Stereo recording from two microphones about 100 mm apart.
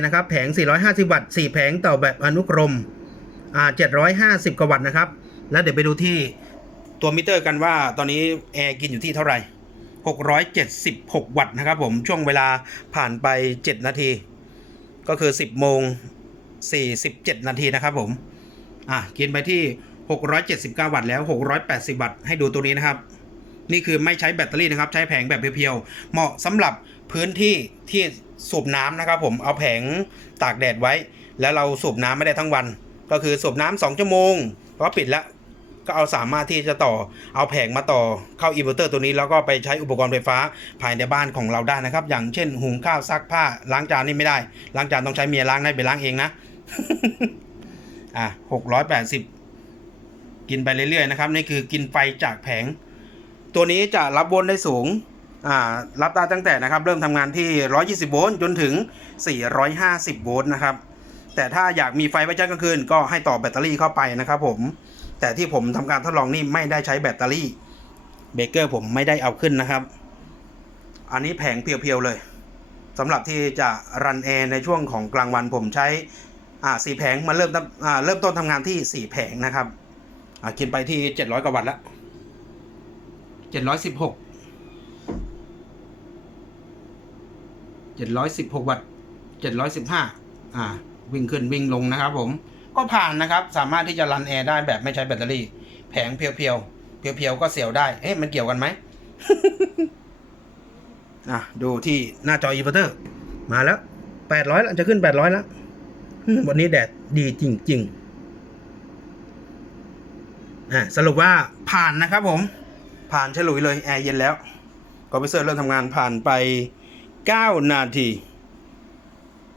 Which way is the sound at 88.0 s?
5° right (ahead or behind).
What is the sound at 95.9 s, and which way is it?
Speech, 10° right (ahead or behind).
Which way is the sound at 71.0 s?
20° right (ahead or behind).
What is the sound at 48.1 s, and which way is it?
Speech, 15° right (ahead or behind).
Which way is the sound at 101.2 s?
20° right (ahead or behind).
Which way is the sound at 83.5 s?
10° right (ahead or behind).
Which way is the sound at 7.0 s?
30° right (ahead or behind).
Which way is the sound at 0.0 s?
20° right (ahead or behind).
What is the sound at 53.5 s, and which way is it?
Speech, 20° right (ahead or behind).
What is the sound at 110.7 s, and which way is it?
A man's voice, 15° right (ahead or behind).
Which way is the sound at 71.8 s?
25° right (ahead or behind).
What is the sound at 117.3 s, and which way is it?
A man's voice, 25° right (ahead or behind).